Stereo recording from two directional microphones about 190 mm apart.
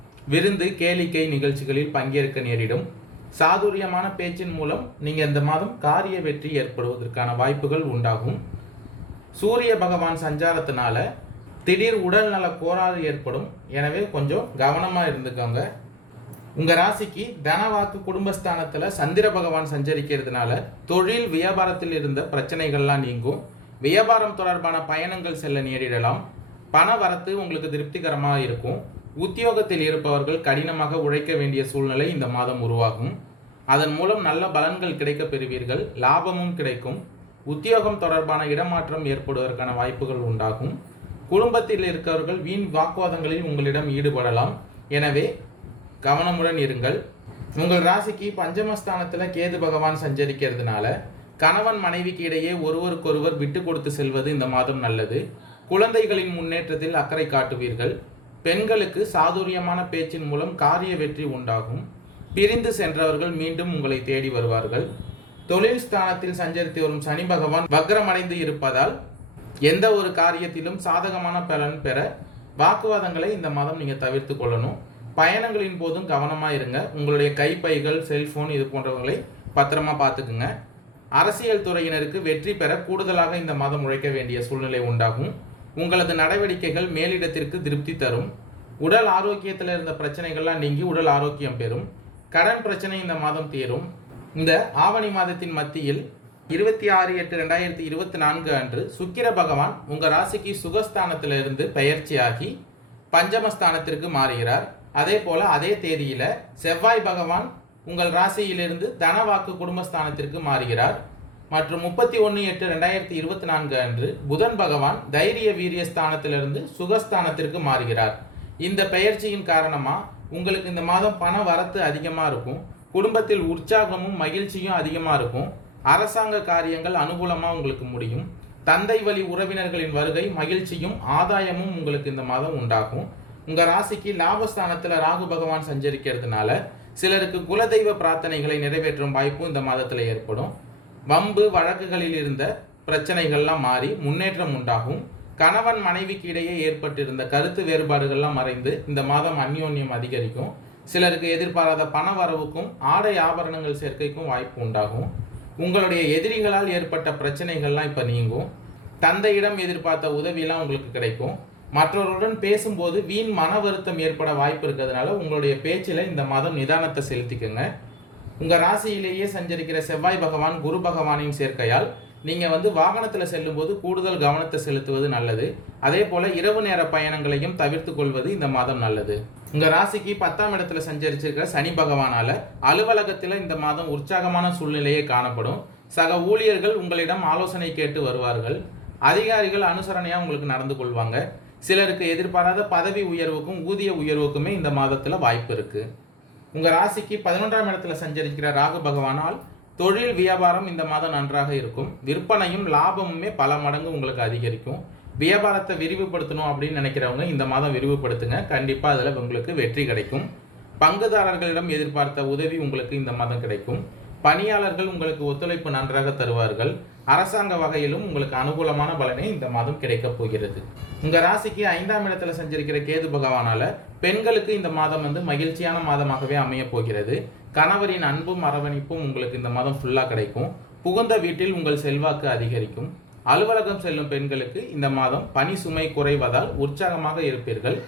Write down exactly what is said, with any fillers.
விருந்து கேளிக்கை நிகழ்ச்சிகளில் பங்கேற்க நேரிடும். சாதுரியமான பேச்சின் மூலம் நீங்கள் இந்த மாதம் காரிய வெற்றி ஏற்படுவதற்கான வாய்ப்புகள் உண்டாகும். சூரிய பகவான் சஞ்சாரத்தினால திடீர் உடல் நல கோளாறு ஏற்படும். எனவே கொஞ்சம் கவனமாக இருந்துக்கோங்க. உங்கள் ராசிக்கு தனவாக்கு குடும்பஸ்தானத்தில் சந்திர பகவான் சஞ்சரிக்கிறதுனால தொழில் வியாபாரத்தில் இருந்த பிரச்சனைகள்லாம் நீங்கும். வியாபாரம் தொடர்பான பயணங்கள் செல்ல நேரிடலாம். பண வரத்து உங்களுக்கு திருப்திகரமாக இருக்கும். உத்தியோகத்தில் இருப்பவர்கள் கடினமாக உழைக்க வேண்டிய சூழ்நிலை இந்த மாதம் உருவாகும். அதன் மூலம் நல்ல பலன்கள் கிடைக்க பெறுவீர்கள். லாபமும் கிடைக்கும். உத்தியோகம் தொடர்பான இடமாற்றம் ஏற்படுவதற்கான வாய்ப்புகள் உண்டாகும். குடும்பத்தில் இருக்கிறவர்கள் வீண் வாக்குவாதங்களில் உங்களிடம் ஈடுபடலாம். எனவே கவனமுடன் இருங்கள். உங்கள் ராசிக்கு பஞ்சமஸ்தானத்தில் கேது பகவான் சஞ்சரிக்கிறதுனால கணவன் மனைவிக்கு இடையே ஒருவருக்கொருவர் விட்டு கொடுத்து செல்வது இந்த மாதம் நல்லது. குழந்தைகளின் முன்னேற்றத்தில் அக்கறை காட்டுவீர்கள். பெண்களுக்கு சாதுரியமான பேச்சின் மூலம் காரிய வெற்றி உண்டாகும். பிரிந்து சென்றவர்கள் மீண்டும் உங்களை தேடி வருவார்கள். தொழில் ஸ்தானத்தில் சஞ்சரித்து வரும் சனி பகவான் வக்ரமடைந்து இருப்பதால் எந்த ஒரு காரியத்திலும் சாதகமான பலன் பெற வாக்குவாதங்களை இந்த மாதம் நீங்கள் தவிர்த்து கொள்ளணும். பயணங்களின் போதும் கவனமாக இருங்க. உங்களுடைய கைப்பைகள், செல்போன் இது போன்றவர்களை பத்திரமா பார்த்துக்குங்க. அரசியல் துறையினருக்கு வெற்றி பெற கூடுதலாக இந்த மாதம் உழைக்க வேண்டிய சூழ்நிலை உண்டாகும். உங்களது நடவடிக்கைகள் மேலிடத்திற்கு திருப்தி தரும். உடல் ஆரோக்கியத்தில் இருந்த பிரச்சனைகள்லாம் நீங்கி உடல் ஆரோக்கியம் பெறும். கடன் பிரச்சனை இந்த மாதம் தீரும். இந்த ஆவணி மாதத்தின் மத்தியில் இருபத்தி ஆறு எட்டு ரெண்டாயிரத்தி இருபத்தி நான்கு அன்று சுக்கிர பகவான் உங்கள் ராசிக்கு சுகஸ்தானத்திலிருந்து பெயர்ச்சியாகி பஞ்சமஸ்தானத்திற்கு மாறுகிறார். அதே போல அதே தேதியில செவ்வாய் பகவான் உங்கள் ராசியிலிருந்து தனவாக்கு குடும்பஸ்தானத்திற்கு மாறுகிறார். மற்றும் முப்பத்தி ஒன்று எட்டு ரெண்டாயிரத்தி இருபத்தி நான்கு அன்று புதன் பகவான் தைரிய வீரிய ஸ்தானத்திலிருந்து சுகஸ்தானத்திற்கு மாறுகிறார். இந்த பெயர்ச்சியின் காரணமாக உங்களுக்கு இந்த மாதம் பண வரத்து அதிகமாக இருக்கும். குடும்பத்தில் உற்சாகமும் மகிழ்ச்சியும் அதிகமாக இருக்கும். அரசாங்க காரியங்கள் அனுகூலமாக உங்களுக்கு முடியும். தந்தை வழி உறவினர்களின் வருகை மகிழ்ச்சியும் ஆதாயமும் உங்களுக்கு இந்த மாதம் உண்டாகும். உங்கள் ராசிக்கு லாபஸ்தானத்தில் ராகு பகவான் சஞ்சரிக்கிறதுனால சிலருக்கு குலதெய்வ பிரார்த்தனைகளை நிறைவேற்றும் வாய்ப்பும் இந்த மாதத்தில் ஏற்படும். வம்பு வழக்குகளில் இருந்த பிரச்சனைகள்லாம் மாறி முன்னேற்றம் உண்டாகும். கணவன் மனைவிக்கு இடையே ஏற்பட்டிருந்த கருத்து வேறுபாடுகள்லாம் மறைந்து இந்த மாதம் அந்யோன்யம் அதிகரிக்கும். சிலருக்கு எதிர்பாராத பண வரவுக்கும் ஆடை ஆபரணங்கள் சேர்க்கைக்கும் வாய்ப்பு உண்டாகும். உங்களுடைய எதிரிகளால் ஏற்பட்ட பிரச்சனைகள்லாம் இப்போ நீங்கும். தந்தையிடம் எதிர்பார்த்த உதவியெல்லாம் உங்களுக்கு கிடைக்கும். மற்றவர்களுடன் பேசும்போது வீண் மன வருத்தம் ஏற்பட வாய்ப்பு இருக்கிறதுனால உங்களுடைய பேச்சில் இந்த மாதம் நிதானத்தை செலுத்திக்கோங்க. உங்கள் ராசியிலேயே சஞ்சரிக்கிற செவ்வாய் பகவான் குரு பகவானின் சேர்க்கையால் நீங்கள் வந்து வாகனத்தில் செல்லும்போது கூடுதல் கவனத்தை செலுத்துவது நல்லது. அதே போல் இரவு நேர பயணங்களையும் தவிர்த்து கொள்வது இந்த மாதம் நல்லது. உங்கள் ராசிக்கு பத்தாம் இடத்துல சஞ்சரிச்சிருக்கிற சனி பகவானால் அலுவலகத்தில் இந்த மாதம் உற்சாகமான சூழ்நிலையே காணப்படும். சக ஊழியர்கள் உங்களிடம் ஆலோசனை கேட்டு வருவார்கள். அதிகாரிகள் அனுசரணையாக உங்களுக்கு நடந்து கொள்வாங்க. சிலருக்கு எதிர்பாராத பதவி உயர்வுக்கும் ஊதிய உயர்வுக்குமே இந்த மாதத்தில் வாய்ப்பு இருக்குது. உங்கள் ராசிக்கு பதினொன்றாம் இடத்துல சஞ்சரிக்கிற ராகு பகவானால் தொழில் வியாபாரம் இந்த மாதம் நன்றாக இருக்கும். விற்பனையும் லாபமுமே பல மடங்கு உங்களுக்கு அதிகரிக்கும். வியாபாரத்தை விரிவுபடுத்தணும் அப்படின்னு நினைக்கிறவங்க இந்த மாதம் விரிவுபடுத்துங்க. கண்டிப்பாக அதில் உங்களுக்கு வெற்றி கிடைக்கும். பங்குதாரர்களிடம் எதிர்பார்த்த உதவி உங்களுக்கு இந்த மாதம் கிடைக்கும். பணியாளர்கள் உங்களுக்கு ஒத்துழைப்பு நன்றாக தருவார்கள். அரசாங்க வகையிலும் உங்களுக்கு அனுகூலமான பலனே இந்த மாதம் கிடைக்கப் போகிறது. உங்கள் ராசிக்கு ஐந்தாம் இடத்துல சஞ்சரிக்கிற கேது பகவானால் பெண்களுக்கு இந்த மாதம் வந்து மகிழ்ச்சியான மாதமாகவே அமைய போகிறது. கணவரின் அன்பும் அரவணைப்பும் உங்களுக்கு இந்த மாதம் ஃபுல்லாக கிடைக்கும். புகுந்த வீட்டில் உங்கள் செல்வாக்கு அதிகரிக்கும். அலுவலகம் செல்லும் பெண்களுக்கு இந்த மாதம் பணி சுமை குறைவதால் உற்சாகமாக இருப்பீர்கள்.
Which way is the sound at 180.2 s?
40° left (ahead or behind).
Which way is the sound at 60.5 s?
45° left (ahead or behind).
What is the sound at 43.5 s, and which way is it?
A man's voice, 45° left (ahead or behind).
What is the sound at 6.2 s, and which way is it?
Speech, 45° left (ahead or behind).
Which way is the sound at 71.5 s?
45° left (ahead or behind).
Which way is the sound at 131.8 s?
45° left (ahead or behind).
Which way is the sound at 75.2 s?
45° left (ahead or behind).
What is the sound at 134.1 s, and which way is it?
Speech, 45° left (ahead or behind).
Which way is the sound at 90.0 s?
40° left (ahead or behind).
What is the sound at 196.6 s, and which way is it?
A man's voice, 45° left (ahead or behind).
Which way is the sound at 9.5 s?
45° left (ahead or behind).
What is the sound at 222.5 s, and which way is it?
A man's voice, 45° left (ahead or behind).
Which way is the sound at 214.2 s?
45° left (ahead or behind).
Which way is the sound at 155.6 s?
45° left (ahead or behind).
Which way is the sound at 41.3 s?
45° left (ahead or behind).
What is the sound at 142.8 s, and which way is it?
A man's voice, 45° left (ahead or behind).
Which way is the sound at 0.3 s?
45° left (ahead or behind).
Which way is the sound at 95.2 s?
45° left (ahead or behind).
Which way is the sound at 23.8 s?
45° left (ahead or behind).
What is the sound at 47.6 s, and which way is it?
A man's voice, 45° left (ahead or behind).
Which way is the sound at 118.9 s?
45° left (ahead or behind).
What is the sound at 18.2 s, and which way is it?
Speech, 45° left (ahead or behind).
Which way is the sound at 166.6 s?
40° left (ahead or behind).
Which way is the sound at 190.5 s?
40° left (ahead or behind).